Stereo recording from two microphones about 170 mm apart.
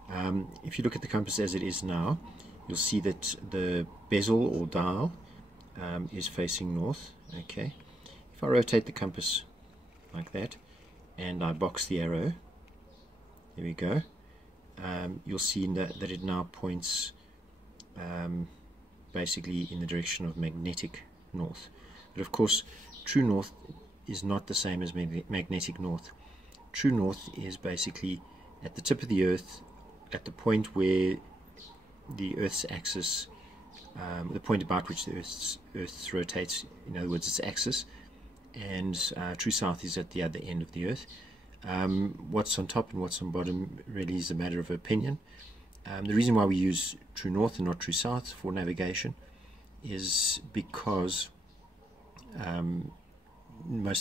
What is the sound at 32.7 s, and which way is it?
Speech, 5° right (ahead or behind).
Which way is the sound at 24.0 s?
5° right (ahead or behind).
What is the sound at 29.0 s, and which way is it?
Speech, 5° right (ahead or behind).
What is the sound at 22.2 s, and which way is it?
Speech, centre (ahead or behind).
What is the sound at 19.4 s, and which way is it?
Speech, 5° right (ahead or behind).